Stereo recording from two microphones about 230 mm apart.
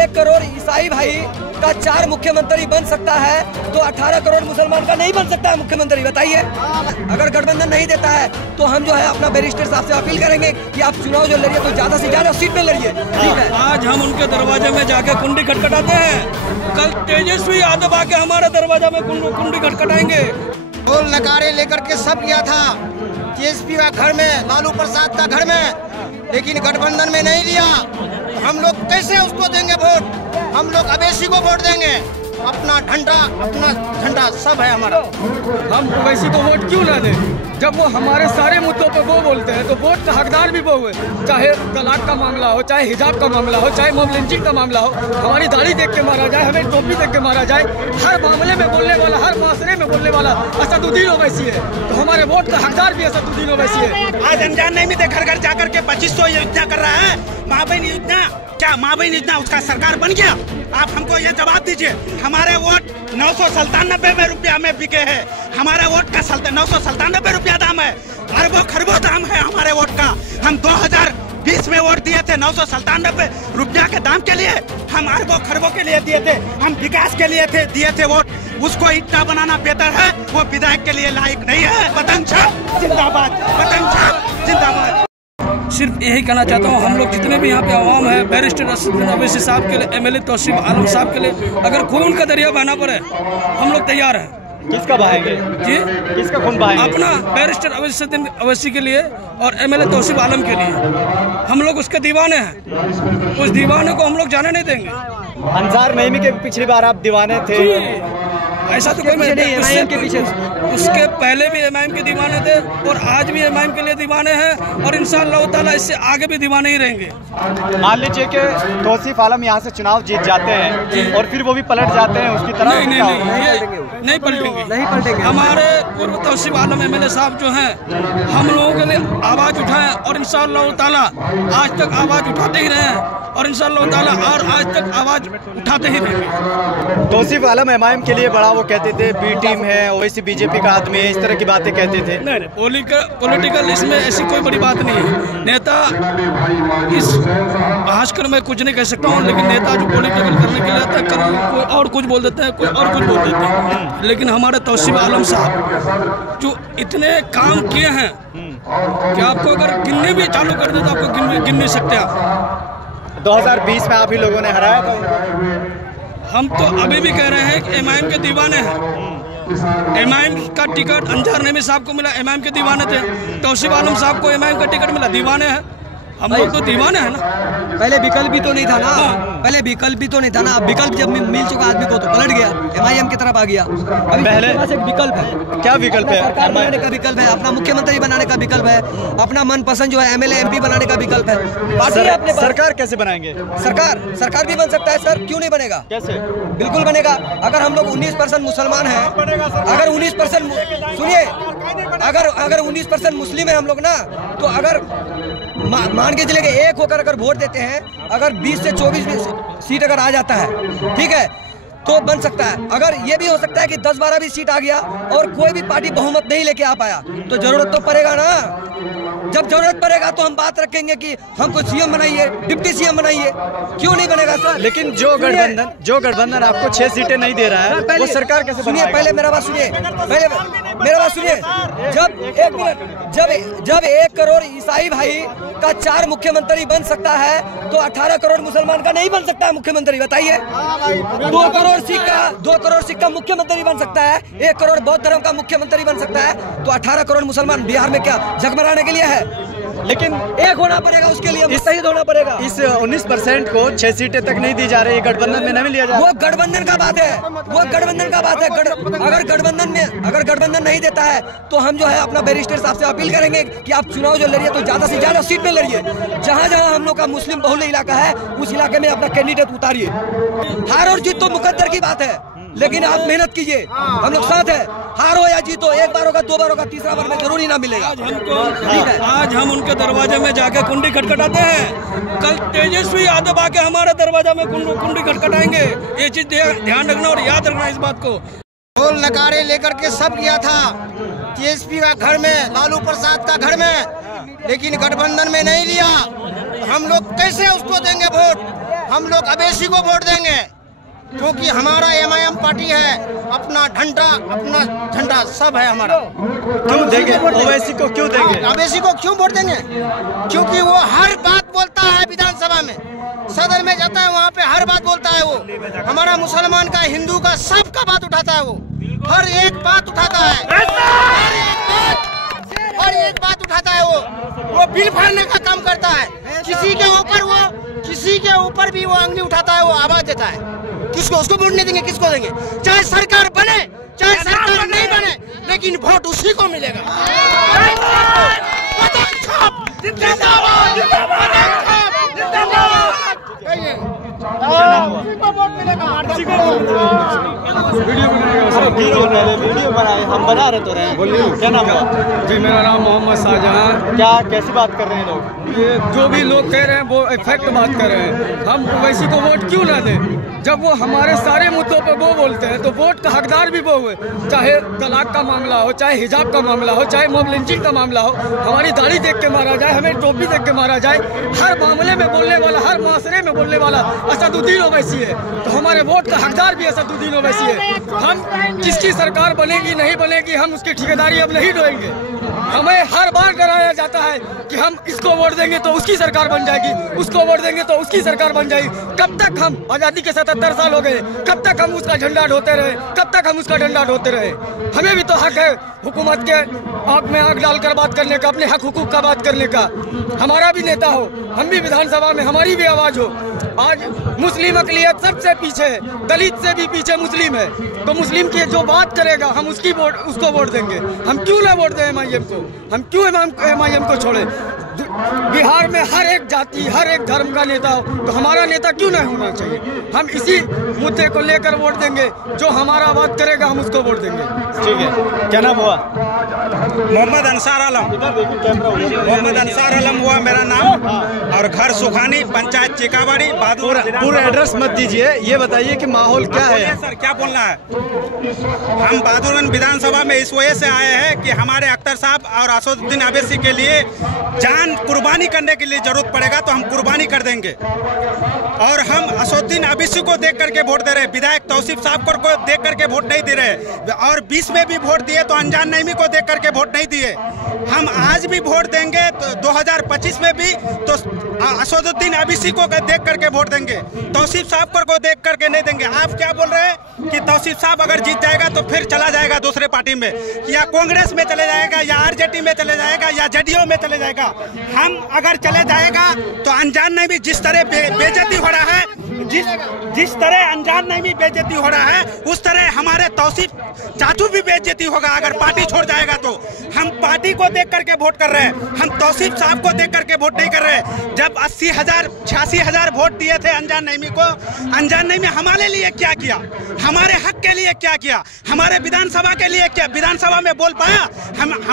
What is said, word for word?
एक करोड़ ईसाई भाई का चार मुख्यमंत्री बन सकता है तो अठारह करोड़ मुसलमान का नहीं बन सकता है मुख्यमंत्री, बताइए। अगर गठबंधन नहीं देता है तो हम जो है अपना बैरिस्टर साहब से अपील करेंगे कि आप चुनाव जो लड़िए तो ज्यादा से ज्यादा सीट पे लड़िए, ठीक है। आज हम उनके दरवाजे में जाके कुंडी खटखटाते हैं, कल तेजस्वी यादव आके हमारे दरवाजा में कुंडी खटखटाएंगे। ढोल नगाड़े लेकर के सब गया था तेजस्वी का घर में, लालू प्रसाद का घर में, लेकिन गठबंधन में नहीं लिया। हम लोग कैसे उसको देंगे वोट? हम लोग अवैसी को वोट देंगे। अपना झंडा अपना झंडा सब है हमारा। हम ओवैसी को वोट क्यों ना दें जब वो हमारे सारे मुद्दों पे वो बोलते हैं, तो वोट का हकदार भी वो हुए। चाहे तलाक का मामला हो, चाहे हिजाब का मामला हो, चाहे मॉब लिंचिंग का मामला हो, हमारी दाढ़ी देख के मारा जाए, हमें टोपी देख के मारा जाए, हर मामले में बोलने वाला, हर मासरे में बोलने वाला असदुद्दीन ओवैसी है, तो हमारे वोट का हकदार भी असदुद्दीन ओवैसी है। आज अनजान नहीं मिलते, घर घर जाकर के पच्चीस सौ योजना कर रहा है। माँ बहन योजना, क्या माँ बहन योजना उसका सरकार बन गया? आप हमको ये जवाब दीजिए। हमारे वोट नौ सौ सत्तानबे में रुपया में बिके हैं। हमारे वोट का नौ सौ सत्तानबे रुपया दाम है, अरबों खरबों दाम है हमारे वोट का। हम दो हजार बीस में वोट दिए थे नौ सौ सत्तानबे रुपया के दाम के लिए, हम अरबों खरबों के लिए दिए थे, हम विकास के लिए थे दिए थे वोट। उसको इतना बनाना बेहतर है, वो विधायक के लिए लायक नहीं है। पतंग छाप जिंदाबाद, पतंग छाप जिंदाबाद। सिर्फ यही कहना चाहता हूँ, हम लोग जितने भी यहाँ पे आवाम है, बैरिस्टर असदुद्दीन ओवैसी साहब के लिए, एमएलए तौसीफ आलम साहब के लिए अगर खून का दरिया बहना पड़े हम लोग तैयार हैं। किसका बहाएंगे जी? किसका खून बहाएंगे? अपना बैरिस्टर असदुद्दीन ओवैसी के लिए और एमएलए तौसीफ आलम के लिए। हम लोग उसके दीवाने हैं, उस दीवाने को हम लोग जाने नहीं देंगे। अंसार नईमी के पिछली बार आप दीवाने थे, ऐसा तो कोई नहीं है। एमआईएम के पीछे उसके पहले भी एमआईएम के दीवाने थे और आज भी एमआईएम के लिए दीवाने हैं और इंशाअल्लाह ताला इससे आगे भी दीवाने ही रहेंगे। मान लीजिए कि तौसीफ आलम यहाँ से चुनाव जीत जाते हैं और फिर वो भी पलट जाते हैं उसकी तरह? नहीं नहीं नहीं, नहीं पलटेंगे, नहीं पलटेंगे। हमारे पूर्व तौसीफ आलम एमएलए साहब जो हैं हम लोगों के लिए आवाज उठाएं और इंशाअल्लाह ताला आज तक आवाज उठाते ही रहे और इंशाअल्लाह ताला और आज तक आवाज उठाते ही रहेंगे। तौसीफ आलम एमआईएम के लिए बड़ा वो कहते थे बी टीम है, ओवैसी बीजेपी का आदमी है, इस तरह की बातें कहते थे। नहीं नहीं, पॉलिटिकल इसमें ऐसी कोई बड़ी बात नहीं है। नेता इस भाषकर मैं कुछ नहीं कह सकता हूँ, लेकिन नेता जो पॉलिटिकल करने के लिए आता है कल कोई और कुछ बोल देते हैं, कोई और कुछ बोल देते हैं, लेकिन हमारे तौसीफ आलम साहब जो इतने काम किए हैं कि आपको अगर गिनने भी चालू कर दे तो आपको गिन गिन नहीं सकते आप। दो हजार बीस में आप ही लोगों ने हराया था। हम तो अभी भी कह रहे हैं कि एमआईएम के दीवाने हैं। एमआईएम का टिकट अंसार नईमी साहब को मिला, एमआईएम के दीवाने थे। तौसीफ आलम साहब को एमआईएम का टिकट मिला, दीवाने हैं। हम लोग तो दीवाने हैं ना। पहले विकल्प भी तो नहीं था ना, पहले विकल्प भी तो नहीं था ना। अब विकल्प जब मिल चुका आदमी को तो पलट गया, एमआईएम की तरफ आ गया। अभी पहले एक विकल्प है। क्या विकल्प है? सरकार बनाने का विकल्प है, अपना मुख्यमंत्री बनाने का विकल्प है, अपना मनपसंद जो है एमएलए एमपी बनाने का विकल्प है। बाकी अपने सरकार कैसे बनाएंगे? सरकार सरकार भी बन सकता है सर, क्यों नहीं बनेगा? कैसे? बिल्कुल बनेगा। अगर हम लोग उन्नीस परसेंट मुसलमान हैं, अगर उन्नीस परसेंट सुनिए, अगर अगर उन्नीस परसेंट मुस्लिम है हम लोग ना, तो अगर मान के चले के एक होकर अगर वोट देते हैं, अगर बीस से चौबीस सीट अगर आ जाता है, ठीक है, तो बन सकता है। अगर ये भी हो सकता है कि दस बारह भी सीट आ गया और कोई भी पार्टी बहुमत नहीं लेके आ पाया, तो जरूरत तो पड़ेगा ना। जब जरूरत पड़ेगा तो हम बात रखेंगे कि हमको सीएम बनाइए, डिप्टी सीएम बनाइए, क्यों नहीं बनेगा सर? लेकिन जो गठबंधन जो गठबंधन आपको छह सीटें नहीं दे रहा है, वो सरकार कैसे? सुनिए, पहले मेरा बात सुनिए, पहले मेरा बात सुनिए। जब एक मिनट जब जब एक करोड़ ईसाई भाई का चार मुख्यमंत्री बन सकता है तो अठारह करोड़ मुसलमान का नहीं बन सकता है मुख्यमंत्री, बताइए। दो करोड़ सिख का दो करोड़ सिख का मुख्यमंत्री बन सकता है, एक करोड़ बौद्ध धर्म का मुख्यमंत्री बन सकता है, तो अठारह करोड़ मुसलमान बिहार में क्या झगमगाने के लिए है? लेकिन एक होना पड़ेगा, उसके लिए मुस्तहिद होना पड़ेगा। इस उन्नीस परसेंट को छह सीटें तक नहीं दी जा रही है, गठबंधन में नहीं लिया जा रहा। वो गठबंधन का बात है, वो गठबंधन का बात है। अगर गठबंधन में अगर गठबंधन नहीं देता है तो हम जो है अपना बैरिस्टर साहब से अपील करेंगे कि आप चुनाव जो लड़िए तो ज्यादा से ज्यादा सीट पे लड़िए, जहाँ जहाँ हम लोग का मुस्लिम बहुल इलाका है, उस इलाके में अपना कैंडिडेट उतारिए। हार और जीत तो मुकद्दर की बात है, लेकिन आप मेहनत कीजिए, हम लोग साथ है। हारो या जीतो, एक बार होगा, दो बार होगा, तीसरा बार में जरूरी ना मिलेगा। आज हमको आज हम उनके दरवाजे में जाके कुंडी खटखटाते हैं, कल तेजस्वी यादव आके हमारे दरवाजा में कुंडी खटखटाएंगे। ये चीज ध्यान रखना और याद रखना इस बात को। ढोल नगाड़े लेकर के सब किया था टीएसपी का घर में, लालू प्रसाद का घर में, लेकिन गठबंधन में नहीं लिया। हम लोग कैसे उसको देंगे वोट? हम लोग अवैसी को वोट देंगे, क्योंकि हमारा एम आई एम पार्टी है, अपना झंडा अपना झंडा सब है हमारा। क्यों देंगे ओवैसी को? क्यों देंगे ओवैसी को? क्यों वोट देंगे? क्योंकि वो हर बात बोलता है विधानसभा में, सदन में जाता है, वहाँ पे हर बात बोलता है वो। हमारा मुसलमान का, हिंदू का, सबका बात उठाता है वो, हर एक बात उठाता है, हर एक बात हर एक बात उठाता है वो। वो बिल फाड़ने का काम करता है, किसी के ऊपर वो किसी के ऊपर भी वो अंगली उठाता है, वो आवाज देता है। किसको? उसको वोट नहीं देंगे। किसको देंगे? चाहे सरकार बने चाहे सरकार नहीं बने, लेकिन वोट उसी को मिलेगा। वीडियो बनाए, हम बना रहे तो रहे। बोलिए, क्या नाम है? जी मेरा नाम मोहम्मद शाहजहां। क्या कैसी बात कर रहे हैं लोग? ये जो भी लोग कह रहे हैं वो इफेक्ट बात कर रहे हैं। हम ओवैसी को वोट क्यों ना दें? जब वो हमारे सारे मुद्दों पे वो बोलते हैं, तो वोट का हकदार भी वो हुए। चाहे तलाक का मामला हो, चाहे हिजाब का मामला हो, चाहे मॉब लिंचिंग का मामला हो, हमारी दाढ़ी देख के मारा जाए, हमें टोपी देख के मारा जाए, हर मामले में बोलने वाला, हर मुआशरे में बोलने वाला असदुद्दीन ओवैसी है। तो हमारे वोट का हकदार भी असदुद्दीन ओवैसी है। हम जिसकी सरकार बनेगी नहीं बनेगी, हम उसकी ठेकेदारी अब नहीं ढोएंगे। हमें हर बार डराया जाता है कि हम इसको वोट देंगे तो उसकी सरकार बन जाएगी, उसको वोट देंगे तो उसकी सरकार बन जाएगी। कब तक हम, आज़ादी के सतहत्तर साल हो गए, कब तक हम उसका झंडा ढोते रहे? कब तक हम उसका झंडा ढोते रहे? हमें भी तो हक है हुकूमत के आँख में आँख डालकर बात करने का, अपने हक हुकूक का बात करने का। हमारा भी नेता हो, हम भी विधानसभा में, हमारी भी आवाज़ हो। आज मुस्लिम अक़लियत सबसे पीछे है, दलित से भी पीछे मुस्लिम है, तो मुस्लिम की जो बात करेगा हम उसकी वोट उसको वोट देंगे। हम क्यों ना वोट दें एम आई एम को? हम क्यों एम आई एम को छोड़े? बिहार में हर एक जाति, हर एक धर्म का नेता हो, तो हमारा नेता क्यों नहीं होना चाहिए? हम इसी मुद्दे को लेकर वोट देंगे, जो हमारा बात करेगा हम उसको वोट देंगे। ठीक है, क्या नाम हुआ? मोहम्मद अंसार आलम। मोहम्मद अंसार आलम हुआ मेरा नाम, और घर सुखानी, पंचायत चिकाबाड़ी, बहादुर। पूरा एड्रेस मत दीजिए, ये बताइए कि माहौल क्या है? सर क्या बोलना है? हम बहादुरगंज विधानसभा में इस वजह से आए हैं कि हमारे अख्तर साहब और असदुद्दीन ओवैसी के लिए जान कुर्बानी करने के लिए जरूरत पड़ेगा तो हम कुर्बानी कर देंगे। और हम असदुद्दीन ओवैसी को देख करके वोट दे रहे हैं, विधायक तौसीफ साहब को देख करके वोट नहीं दे रहे। और बीस में भी वोट दिए तो अनजान नईमी को देख करके वोट नहीं दिए। हम आज भी वोट देंगे तो दो हजार पच्चीस में भी तो असदुद्दीन ओवैसी को देख करके वोट देंगे, तौसीफ साहब को देख करके नहीं देंगे। आप क्या बोल रहे हैं कि तौसीफ साहब अगर जीत जाएगा तो फिर चला जाएगा दूसरे पार्टी में, या कांग्रेस में चले जाएगा, या आरजेडी में चले जाएगा, या जेडीयू में चले जाएगा। हम अगर चले जाएगा तो अनजान नईमी जिस तरह बे, बेइज्जती हो रहा है, जिस जिस तरह अनजान नईमी बेइज्जती हो रहा है, उस तरह हमारे तौसीफ चाचू भी बेइज्जती होगा अगर पार्टी छोड़ जाएगा तो। हम पार्टी को देख करके वोट कर रहे हैं, हम तौसीफ साहब को देख करके वोट नहीं कर रहे हैं। जब अस्सी हजार छियासी हजार वोट दिए थे अनजान नईमी को, अनजान नईमी हमारे लिए क्या किया? हमारे हक के लिए क्या किया? हमारे विधानसभा के लिए क्या विधानसभा में बोल पाया? हम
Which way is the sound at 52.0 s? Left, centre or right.
Right.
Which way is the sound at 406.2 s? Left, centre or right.
Right.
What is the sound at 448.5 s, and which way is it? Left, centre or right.
A man's voice, right.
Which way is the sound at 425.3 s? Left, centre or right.
Right.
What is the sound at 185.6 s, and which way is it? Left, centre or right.
Speech, right.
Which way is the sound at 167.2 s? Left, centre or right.
Right.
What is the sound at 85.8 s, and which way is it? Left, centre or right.
A man's voice, right.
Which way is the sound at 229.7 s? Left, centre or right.
Right.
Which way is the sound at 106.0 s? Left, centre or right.
Right.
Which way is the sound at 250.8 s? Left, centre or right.
Right.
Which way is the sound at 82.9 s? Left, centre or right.
Right.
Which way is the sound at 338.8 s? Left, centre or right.
Right.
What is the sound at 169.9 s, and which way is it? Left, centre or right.
Speech, right.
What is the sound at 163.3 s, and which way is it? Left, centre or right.
Speech, right.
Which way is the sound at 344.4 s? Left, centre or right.
Centre.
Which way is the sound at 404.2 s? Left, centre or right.
Right.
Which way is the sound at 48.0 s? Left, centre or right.
Right.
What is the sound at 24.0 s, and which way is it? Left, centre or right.
A man's voice, right.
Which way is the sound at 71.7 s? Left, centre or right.
Right.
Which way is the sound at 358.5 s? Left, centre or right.
Right.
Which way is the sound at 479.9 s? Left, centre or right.
Right.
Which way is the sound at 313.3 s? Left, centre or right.
Right.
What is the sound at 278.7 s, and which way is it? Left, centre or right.
Speech, right.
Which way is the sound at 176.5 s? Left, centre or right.
Right.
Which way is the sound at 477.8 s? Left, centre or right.
Right.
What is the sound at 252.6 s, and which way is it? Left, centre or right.
Speech, right.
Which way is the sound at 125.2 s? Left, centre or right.
Right.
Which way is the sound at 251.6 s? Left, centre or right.
Right.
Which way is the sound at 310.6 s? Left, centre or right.
Right.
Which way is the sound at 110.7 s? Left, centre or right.
Right.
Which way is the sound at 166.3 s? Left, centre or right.
Right.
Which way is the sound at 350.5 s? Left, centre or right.
Right.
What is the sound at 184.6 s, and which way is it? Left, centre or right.
Speech, right.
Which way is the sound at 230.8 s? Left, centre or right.
Right.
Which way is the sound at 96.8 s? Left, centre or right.
Right.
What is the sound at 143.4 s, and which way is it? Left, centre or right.
Speech, right.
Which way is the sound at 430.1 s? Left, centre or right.
Right.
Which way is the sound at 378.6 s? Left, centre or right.
Right.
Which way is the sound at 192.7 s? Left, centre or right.
Right.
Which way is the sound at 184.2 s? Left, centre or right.
Right.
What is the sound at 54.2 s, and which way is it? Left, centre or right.
A man's voice, right.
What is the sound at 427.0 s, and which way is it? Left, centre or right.
Speech, right.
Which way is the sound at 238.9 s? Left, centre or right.
Right.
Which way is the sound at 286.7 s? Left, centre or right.
Right.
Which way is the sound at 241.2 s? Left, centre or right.
Right.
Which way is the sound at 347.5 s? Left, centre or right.
Right.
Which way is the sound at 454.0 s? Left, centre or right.
Right.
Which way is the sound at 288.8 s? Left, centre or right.
Right.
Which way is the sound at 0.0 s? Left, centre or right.
Right.